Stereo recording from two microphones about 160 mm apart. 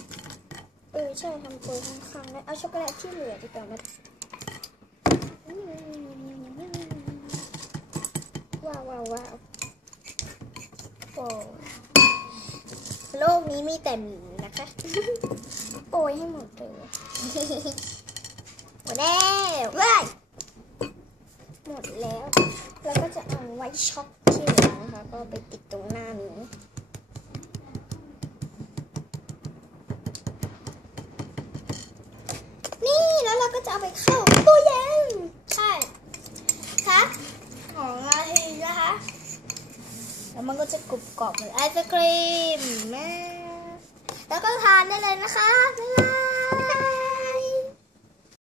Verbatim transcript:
เออใช่ทำโปรยข้างๆเลยเอาช็อกโกแลตที่เหลือดีกว่ามาว้าวว้าวว้าวโอ้โลกนี้มีแต่หมีนะคะโปรยให้หมดเลยหมดแล้วว้ายหมดแล้วเราก็จะเอาไว้ช็อกที่เหลือนะคะก็ไปติดตรงหน้านี้นี่แล้วเราก็จะเอาไปเข้าตู้เย็นใช่ค่ะของนาทีนะคะแล้วมันก็จะกรุบกรอบเหมือนไอศครีมแม่แล้วก็ทานได้เลยนะคะ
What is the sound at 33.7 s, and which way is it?
Speech, centre (ahead or behind).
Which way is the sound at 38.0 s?
30° right (ahead or behind).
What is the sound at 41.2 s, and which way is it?
A child's voice, 25° right (ahead or behind).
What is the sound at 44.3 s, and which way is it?
A child's voice, 20° right (ahead or behind).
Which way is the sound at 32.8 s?
5° right (ahead or behind).